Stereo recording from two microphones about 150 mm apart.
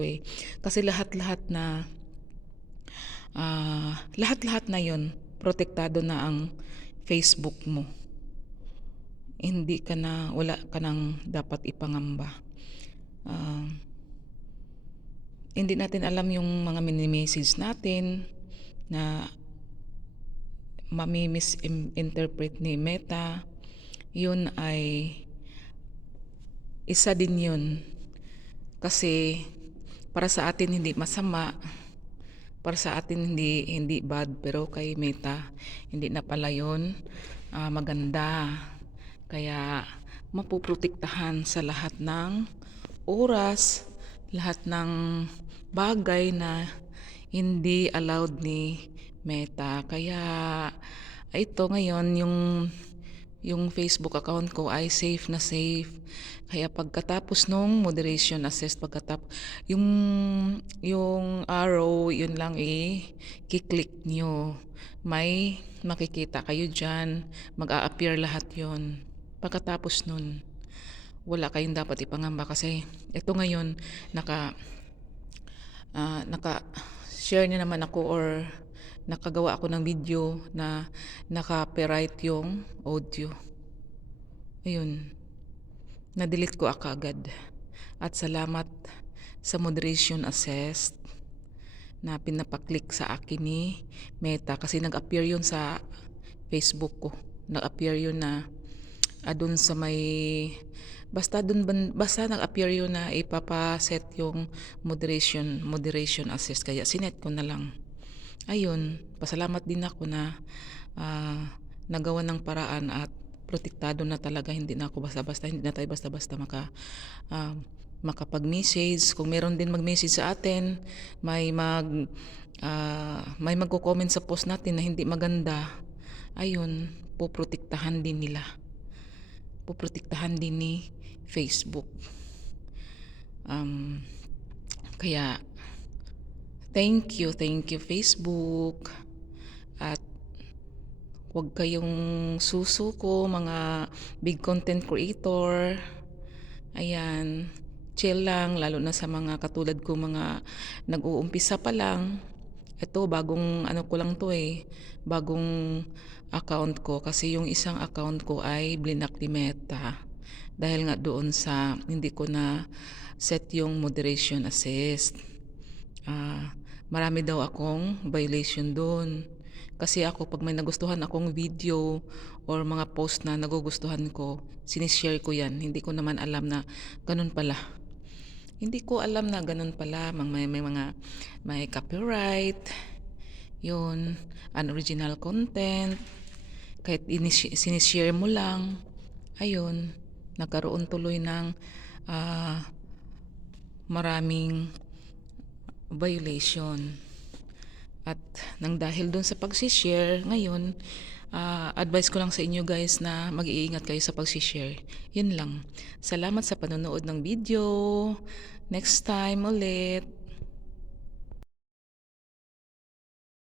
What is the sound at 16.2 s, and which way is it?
A man's voice, 30° left (ahead or behind).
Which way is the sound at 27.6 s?
30° left (ahead or behind).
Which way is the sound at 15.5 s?
20° left (ahead or behind).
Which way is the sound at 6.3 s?
30° left (ahead or behind).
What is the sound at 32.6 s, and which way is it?
A man's voice, 10° left (ahead or behind).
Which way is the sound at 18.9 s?
20° left (ahead or behind).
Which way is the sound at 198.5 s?
5° left (ahead or behind).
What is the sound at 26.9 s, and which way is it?
A woman's voice, 20° left (ahead or behind).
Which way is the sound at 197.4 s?
Centre (ahead or behind).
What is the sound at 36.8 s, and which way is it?
A woman's voice, 25° left (ahead or behind).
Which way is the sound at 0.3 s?
25° left (ahead or behind).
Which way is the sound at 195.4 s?
15° right (ahead or behind).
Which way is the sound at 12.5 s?
30° left (ahead or behind).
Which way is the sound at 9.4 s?
20° left (ahead or behind).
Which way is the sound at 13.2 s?
15° left (ahead or behind).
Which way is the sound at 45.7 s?
5° right (ahead or behind).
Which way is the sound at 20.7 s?
20° left (ahead or behind).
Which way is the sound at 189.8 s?
25° left (ahead or behind).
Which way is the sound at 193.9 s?
5° right (ahead or behind).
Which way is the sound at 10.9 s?
25° left (ahead or behind).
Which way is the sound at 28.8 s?
15° left (ahead or behind).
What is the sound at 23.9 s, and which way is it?
Speech, 25° left (ahead or behind).